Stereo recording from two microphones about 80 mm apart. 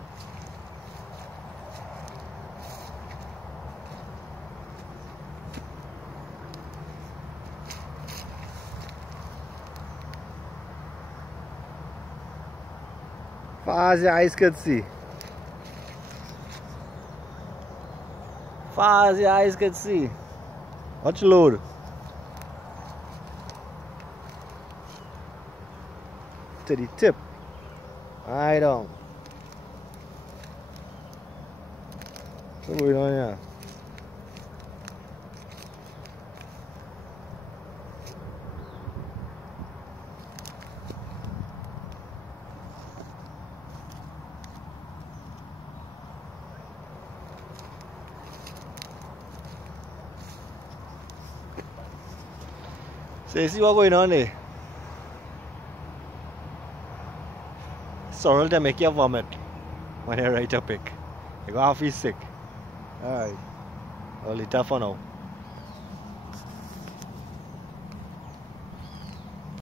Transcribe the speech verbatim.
Fazi aiskatsi. Fazi aiskatsi. Wat loer. To the tip. Right on. Wat moet je dan ja? So see what's going on there. Sorrel to make you vomit when you write a pic. You go half sick. Alright. Only tough for now.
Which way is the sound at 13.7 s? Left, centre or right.
Centre.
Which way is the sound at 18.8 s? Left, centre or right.
Right.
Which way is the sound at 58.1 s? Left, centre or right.
Right.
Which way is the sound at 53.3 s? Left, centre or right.
Right.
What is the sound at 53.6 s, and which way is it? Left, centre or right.
Speech, right.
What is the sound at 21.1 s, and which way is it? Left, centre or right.
Speech, centre.